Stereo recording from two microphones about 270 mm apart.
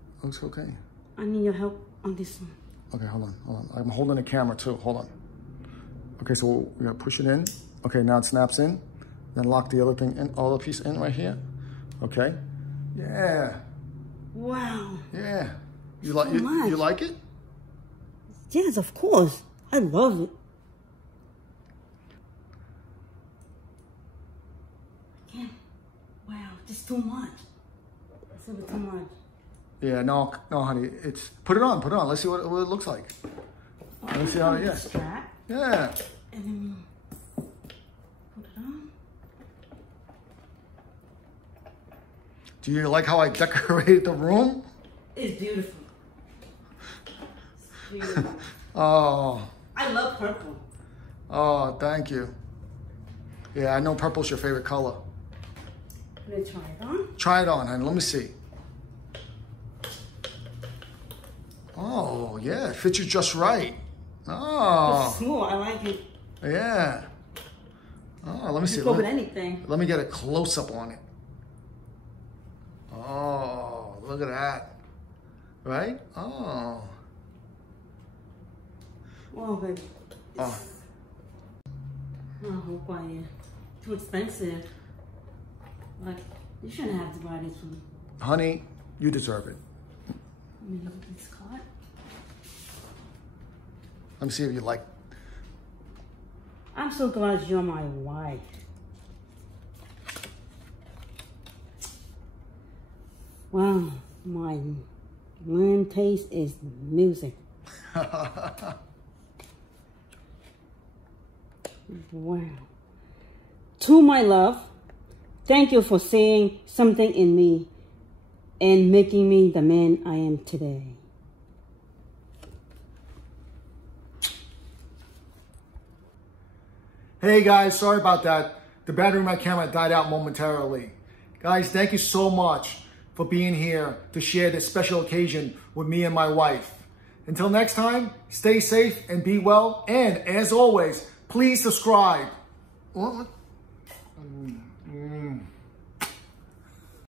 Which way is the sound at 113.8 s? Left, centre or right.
Centre.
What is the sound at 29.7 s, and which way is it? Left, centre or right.
Speech, centre.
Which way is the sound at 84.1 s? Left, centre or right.
Centre.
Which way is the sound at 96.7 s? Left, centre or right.
Centre.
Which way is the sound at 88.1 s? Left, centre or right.
Centre.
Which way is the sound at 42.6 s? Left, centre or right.
Centre.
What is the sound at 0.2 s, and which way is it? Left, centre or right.
Speech, centre.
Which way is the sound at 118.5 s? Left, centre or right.
Centre.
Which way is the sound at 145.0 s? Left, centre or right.
Centre.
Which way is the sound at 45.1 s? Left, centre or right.
Centre.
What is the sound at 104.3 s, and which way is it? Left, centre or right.
Speech, centre.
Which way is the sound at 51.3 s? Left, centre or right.
Centre.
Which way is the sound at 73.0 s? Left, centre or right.
Centre.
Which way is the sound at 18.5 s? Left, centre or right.
Right.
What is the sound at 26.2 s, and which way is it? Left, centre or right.
Speech, centre.